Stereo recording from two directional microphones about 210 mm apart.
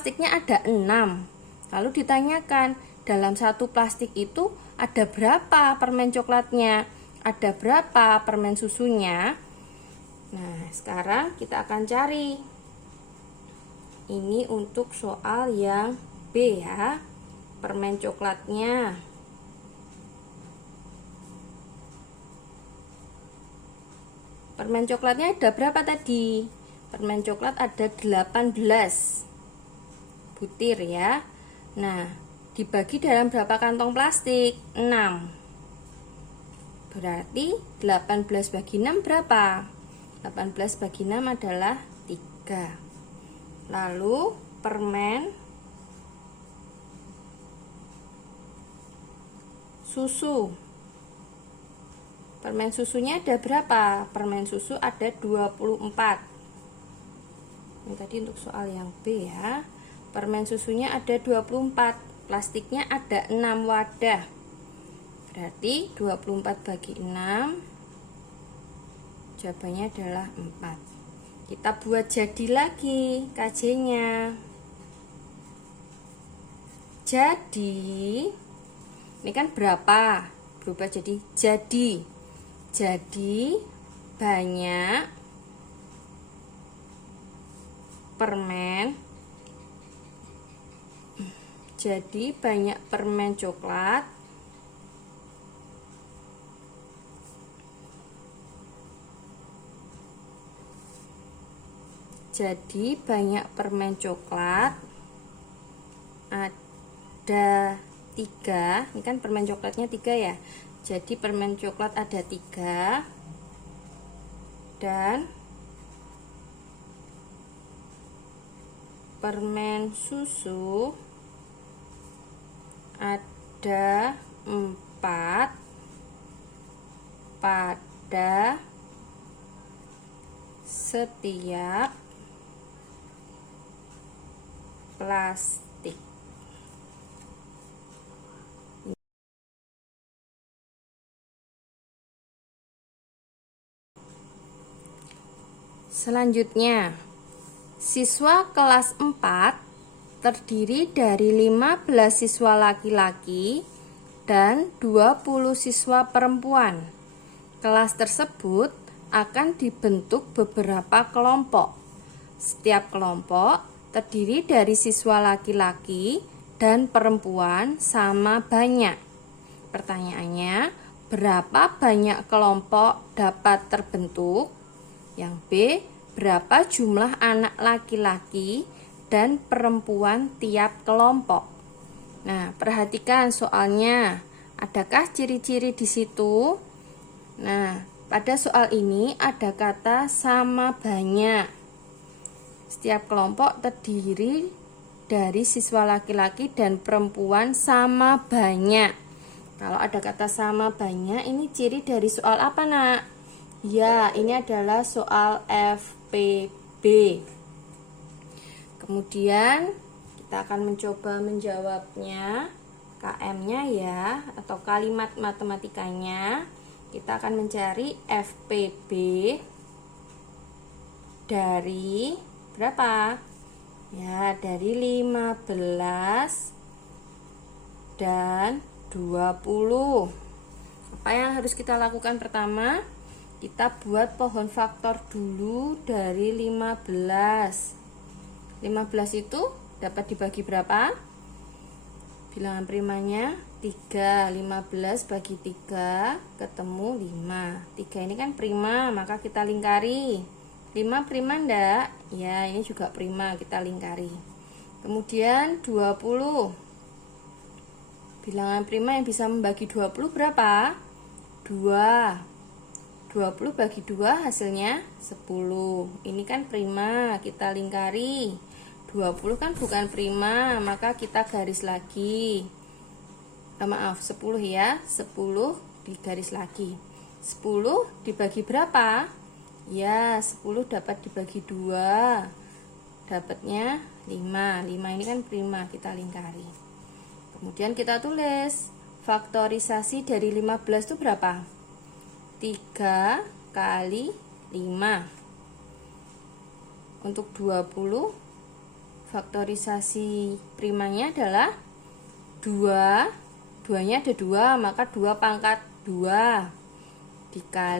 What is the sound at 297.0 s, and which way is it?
A woman's voice, 35° left (ahead or behind).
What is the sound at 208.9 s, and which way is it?
A woman's voice, 40° left (ahead or behind).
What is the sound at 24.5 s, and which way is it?
A woman's voice, 35° left (ahead or behind).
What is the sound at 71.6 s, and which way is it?
A woman's voice, 35° left (ahead or behind).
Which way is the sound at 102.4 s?
40° left (ahead or behind).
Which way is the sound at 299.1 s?
35° left (ahead or behind).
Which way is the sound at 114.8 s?
35° left (ahead or behind).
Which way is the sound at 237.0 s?
35° left (ahead or behind).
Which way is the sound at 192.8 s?
45° left (ahead or behind).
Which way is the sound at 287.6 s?
35° left (ahead or behind).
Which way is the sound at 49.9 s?
30° left (ahead or behind).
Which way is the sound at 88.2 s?
40° left (ahead or behind).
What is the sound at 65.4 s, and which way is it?
A woman's voice, 40° left (ahead or behind).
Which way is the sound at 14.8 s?
30° left (ahead or behind).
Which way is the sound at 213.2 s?
30° left (ahead or behind).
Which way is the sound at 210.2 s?
30° left (ahead or behind).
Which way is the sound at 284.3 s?
40° left (ahead or behind).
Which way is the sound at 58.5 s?
25° left (ahead or behind).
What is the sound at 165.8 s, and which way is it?
A woman's voice, 45° left (ahead or behind).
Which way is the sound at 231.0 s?
55° left (ahead or behind).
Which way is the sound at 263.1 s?
35° left (ahead or behind).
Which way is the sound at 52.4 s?
35° left (ahead or behind).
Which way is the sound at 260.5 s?
35° left (ahead or behind).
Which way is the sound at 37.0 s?
40° left (ahead or behind).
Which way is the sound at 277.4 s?
35° left (ahead or behind).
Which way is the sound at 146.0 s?
50° left (ahead or behind).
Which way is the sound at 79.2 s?
45° left (ahead or behind).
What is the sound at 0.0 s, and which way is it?
A woman's voice, 45° left (ahead or behind).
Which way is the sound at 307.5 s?
35° left (ahead or behind).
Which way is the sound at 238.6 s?
40° left (ahead or behind).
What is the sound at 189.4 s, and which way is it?
A woman's voice, 40° left (ahead or behind).